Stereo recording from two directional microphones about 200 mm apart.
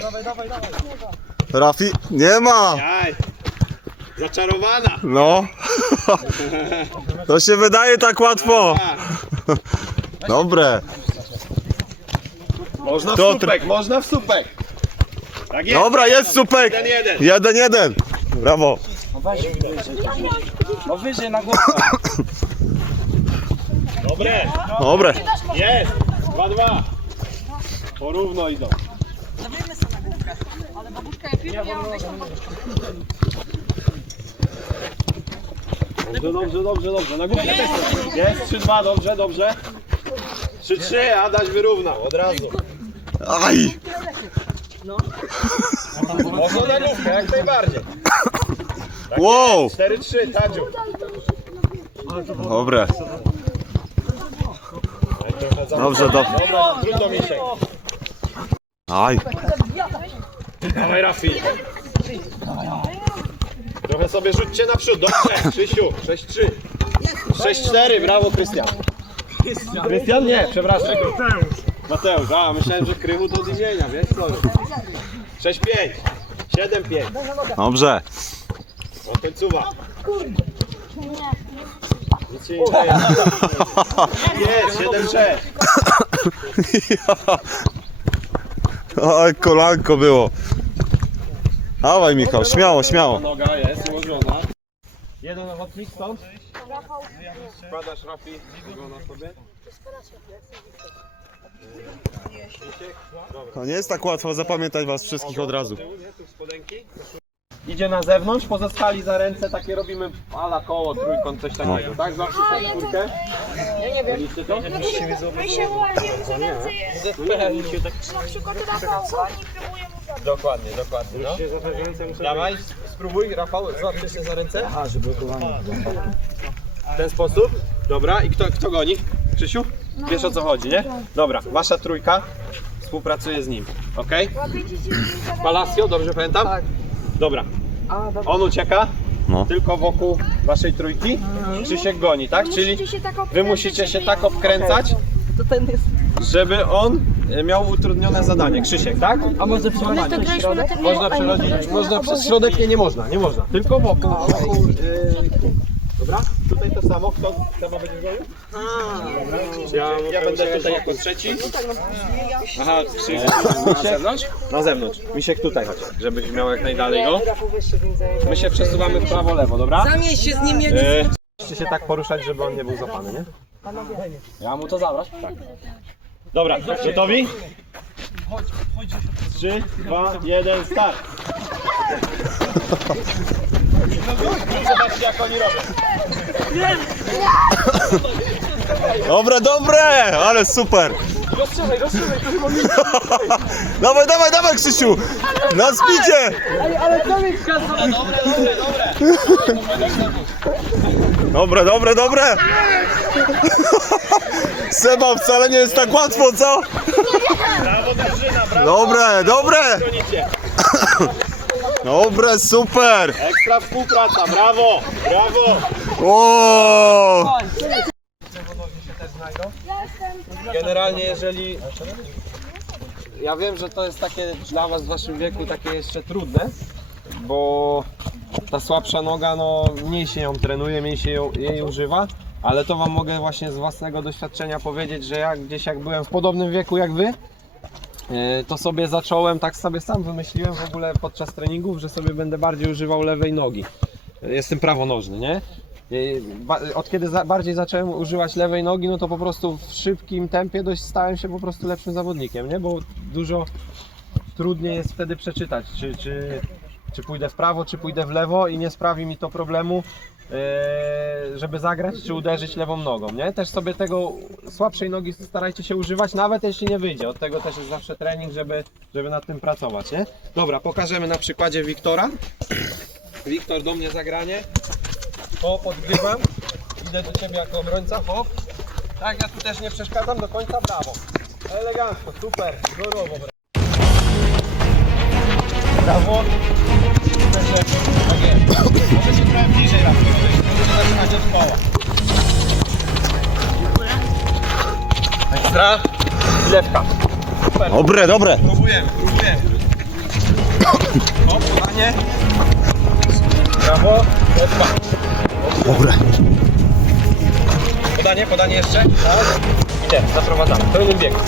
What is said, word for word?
Dawaj, dawaj, dawaj. Rafi, nie ma! Jaj. Zaczarowana! No. To się wydaje tak łatwo. Dobre. Można w to słupek, można w słupek. Tak jest. Dobra, jest słupek. Jeden, jeden. Jeden, jeden. Brawo. No weź wyżej. No wyżej na głowę. Dobre. Dobre. Jest. Dwa, dwa. Porówno idą. Zabijmy sobie na główkę. Ale babuszka ja piję, ja mam wejść na babuszkę. Dobrze, dobrze, dobrze, dobrze. Na główkę też jest. trzy dwa, dobrze, dobrze. trzy trzy, Adaś wyrównał od razu. Aj! No. Można na główkę, jak najbardziej. Tak, wow! cztery trzy, Tadziu. Dobre. Dobrze, dobrze. Dobra, trudno Misiek. Aj. Dawaj Rafi. Trochę sobie rzućcie naprzód. Dobrze, Krzysiu. sześć trzy. sześć cztery, brawo Krystian. Krystian? Nie, przepraszam. Mateusz. Mateusz, a myślałem, że Krychu to od imienia, wiesz? sześć pięć. siedem pięć. Dobrze. O końcowa. Nic się nie dzieje. Jest, siedem sześć. Oj, kolanko było. Dawaj Michał, śmiało, śmiało. Noga jest ułożona. Jeden ochotnik stąd. Wkładasz Rafi, go na sobie. To nie jest tak łatwo zapamiętać was wszystkich od razu. Idzie na zewnątrz, pozostali za ręce, takie robimy ala koło, trójkąt, coś takiego, no. Tak? Zawsze tę czwórkę. Ja nie wiem. Widzicie to? My się łamiemy za ręce. Na przykład Rafał, oni próbują mu. Dokładnie, dokładnie. No. Dawaj, spróbuj, Rafał, złapcie się za ręce. Aha, żeby w ten sposób. Dobra, i kto, kto goni? Krzysiu? Wiesz o co chodzi, nie? Dobra, wasza trójka współpracuje z nim, ok? Palacio, dobrze pamiętam? Tak. Dobra, on ucieka, no. Tylko wokół waszej trójki, Krzysiek goni, tak? Czyli wy musicie się tak obkręcać, żeby on miał utrudnione zadanie. Krzysiek, tak? A można przechodzić przez środek? Można przechodzić, można przez środek, nie, nie można, nie można. Tylko wokół, wokół yy... Dobra? Tutaj to samo, kto chyba będzie gonił? Ja, ja będę tutaj jako trzeci. Aha, Krzysiek na zewnątrz? Na zewnątrz. Misiek tutaj chodź, żebyś miał jak najdalej go. My się przesuwamy w prawo, lewo, dobra? Zamieść się z nim, jak się tak poruszać, żeby on nie był złapany, nie? Ja mu to zabrać? Tak. Dobra, gotowi? trzy, dwa, jeden, start! Zobaczcie, jak oni robią. Dobre, dobre! Ale super! Rozstrzelaj, rozstrzelaj, to chyba mi... Dawaj, dawaj, dawaj, Krzysiu! Na spidzie! Ale to mi wskazał! Dobre, dobre, dobre! Dobre, dobre, dobre! Seba, wcale nie jest tak łatwo, co? Brawo, drużyna, brawo! Dobre, dobre! Dobre, super! Ekstra współpraca, brawo! Brawo! O! Generalnie jeżeli... Ja wiem, że to jest takie dla was w waszym wieku takie jeszcze trudne, bo ta słabsza noga, no mniej się ją trenuje, mniej się ją, jej używa, ale to wam mogę właśnie z własnego doświadczenia powiedzieć, że ja gdzieś jak byłem w podobnym wieku jak wy, to sobie zacząłem, tak sobie sam wymyśliłem w ogóle podczas treningów, że sobie będę bardziej używał lewej nogi. Jestem prawonożny, nie? Od kiedy za, bardziej zacząłem używać lewej nogi, no to po prostu w szybkim tempie dość stałem się po prostu lepszym zawodnikiem, nie? Bo dużo trudniej jest wtedy przeczytać, czy, czy, czy pójdę w prawo, czy pójdę w lewo i nie sprawi mi to problemu, żeby zagrać, czy uderzyć lewą nogą, nie? Też sobie tego słabszej nogi starajcie się używać, nawet jeśli nie wyjdzie. Od tego też jest zawsze trening, żeby, żeby nad tym pracować, nie? Dobra, pokażemy na przykładzie Wiktora. Wiktor, do mnie zagranie. O, podgrywam. Idę do ciebie jako obrońca. Hop. Tak, ja tu też nie przeszkadzam do końca. Brawo. Elegancko, super. Wzorowo. Brawo. Tak jest. Możecie trochę bliżej raz. Możecie zaczynać od koła. Ekstra. I lewka. Super. Dobre, dobre. Próbujemy, próbujemy. Hop, podanie. Brawo. Lewka. Dobre. Podanie, podanie jeszcze. Tak. I teraz zaprowadzamy. W pełnym biegu.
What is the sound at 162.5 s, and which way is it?
Speech, 60° left (ahead or behind).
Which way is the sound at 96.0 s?
20° left (ahead or behind).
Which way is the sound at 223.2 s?
15° left (ahead or behind).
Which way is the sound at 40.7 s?
50° left (ahead or behind).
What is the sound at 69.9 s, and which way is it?
A man's voice, 35° left (ahead or behind).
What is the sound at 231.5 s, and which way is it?
Speech, 30° left (ahead or behind).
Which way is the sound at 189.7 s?
10° left (ahead or behind).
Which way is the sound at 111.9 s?
Centre (ahead or behind).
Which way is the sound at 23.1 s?
25° left (ahead or behind).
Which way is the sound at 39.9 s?
40° left (ahead or behind).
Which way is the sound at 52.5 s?
5° left (ahead or behind).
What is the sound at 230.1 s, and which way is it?
Speech, 15° left (ahead or behind).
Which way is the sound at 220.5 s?
10° left (ahead or behind).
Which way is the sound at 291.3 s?
60° left (ahead or behind).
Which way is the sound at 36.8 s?
35° left (ahead or behind).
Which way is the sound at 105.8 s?
50° right (ahead or behind).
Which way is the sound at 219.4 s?
Centre (ahead or behind).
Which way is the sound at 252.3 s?
35° left (ahead or behind).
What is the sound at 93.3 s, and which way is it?
Speech, 45° right (ahead or behind).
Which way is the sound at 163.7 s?
15° right (ahead or behind).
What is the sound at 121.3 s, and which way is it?
Speech, 45° right (ahead or behind).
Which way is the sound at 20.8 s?
5° right (ahead or behind).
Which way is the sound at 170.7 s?
5° left (ahead or behind).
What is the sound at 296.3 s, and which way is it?
Vehicle, 10° left (ahead or behind).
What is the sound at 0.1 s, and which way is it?
Speech, 20° right (ahead or behind).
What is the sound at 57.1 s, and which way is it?
Speech, 10° right (ahead or behind).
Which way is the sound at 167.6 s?
45° left (ahead or behind).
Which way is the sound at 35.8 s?
Centre (ahead or behind).